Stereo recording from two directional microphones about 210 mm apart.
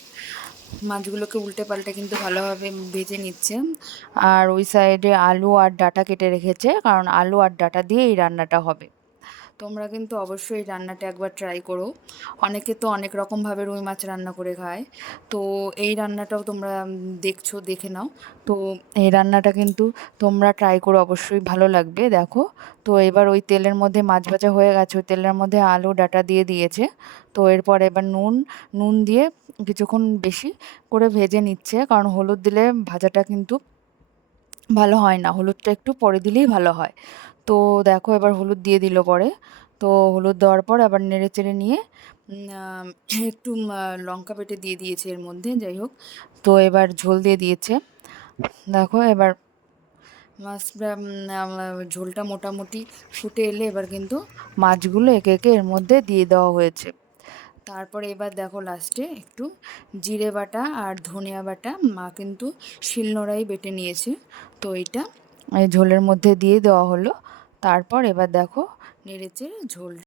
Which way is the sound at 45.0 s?
Centre (ahead or behind).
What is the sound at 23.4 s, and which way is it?
Speech, 55° right (ahead or behind).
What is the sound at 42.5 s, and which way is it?
Speech, centre (ahead or behind).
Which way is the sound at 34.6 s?
50° right (ahead or behind).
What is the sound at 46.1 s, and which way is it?
Speech, 50° right (ahead or behind).